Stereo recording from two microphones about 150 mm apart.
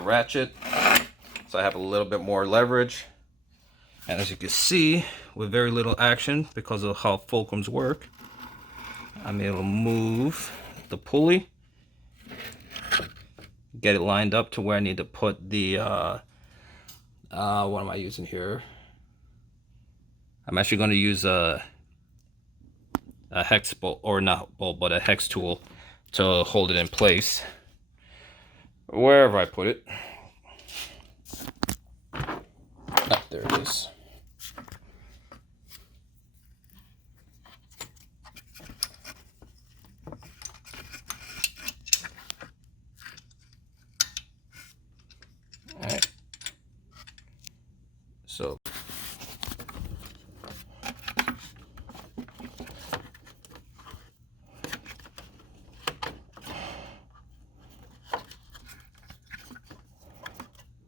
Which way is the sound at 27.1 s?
15° left (ahead or behind).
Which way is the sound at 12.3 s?
90° left.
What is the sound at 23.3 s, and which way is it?
Speech, 25° left (ahead or behind).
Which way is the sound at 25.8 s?
20° left (ahead or behind).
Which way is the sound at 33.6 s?
35° right (ahead or behind).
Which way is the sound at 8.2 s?
35° left (ahead or behind).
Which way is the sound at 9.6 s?
10° right (ahead or behind).